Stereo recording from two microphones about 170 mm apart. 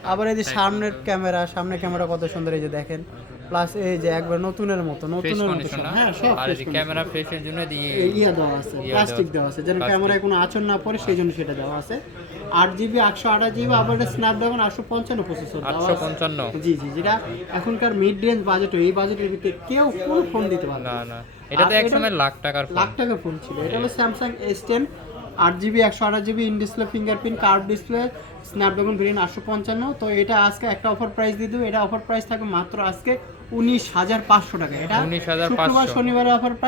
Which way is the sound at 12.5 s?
40° right (ahead or behind).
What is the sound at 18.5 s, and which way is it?
A woman's voice, 35° right (ahead or behind).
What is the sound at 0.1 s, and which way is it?
Speech, centre (ahead or behind).